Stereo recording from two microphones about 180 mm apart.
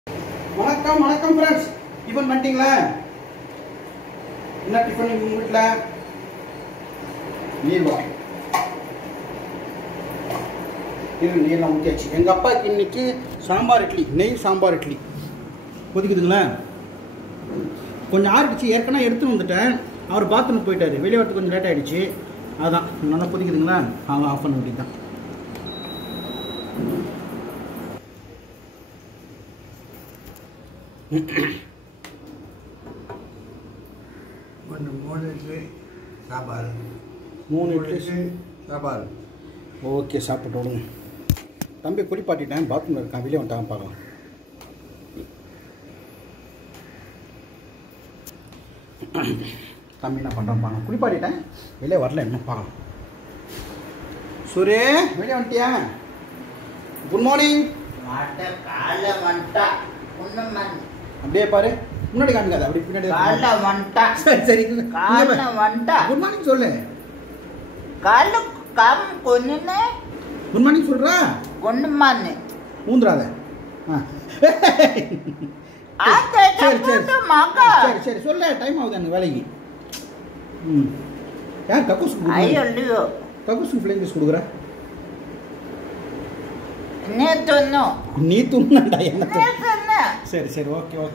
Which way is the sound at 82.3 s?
5° right (ahead or behind).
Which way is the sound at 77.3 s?
15° right (ahead or behind).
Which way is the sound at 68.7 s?
5° right (ahead or behind).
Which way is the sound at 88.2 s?
35° right (ahead or behind).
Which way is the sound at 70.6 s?
30° right (ahead or behind).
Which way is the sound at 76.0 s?
5° right (ahead or behind).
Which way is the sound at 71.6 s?
10° right (ahead or behind).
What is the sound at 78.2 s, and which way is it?
A woman's voice, 40° right (ahead or behind).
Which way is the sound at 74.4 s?
35° right (ahead or behind).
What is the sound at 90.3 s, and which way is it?
A woman's voice, 40° right (ahead or behind).